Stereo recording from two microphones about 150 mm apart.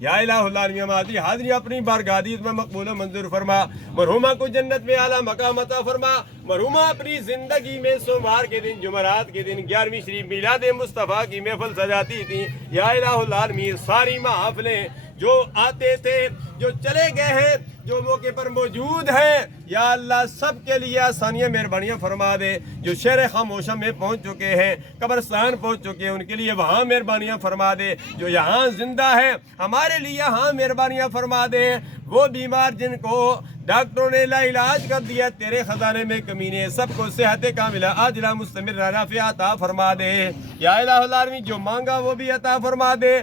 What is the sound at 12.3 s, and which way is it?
Speech, 15° left (ahead or behind).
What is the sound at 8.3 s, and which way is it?
A man's voice, 35° left (ahead or behind).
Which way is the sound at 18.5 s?
50° left (ahead or behind).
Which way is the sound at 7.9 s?
50° left (ahead or behind).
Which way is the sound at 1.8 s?
40° right (ahead or behind).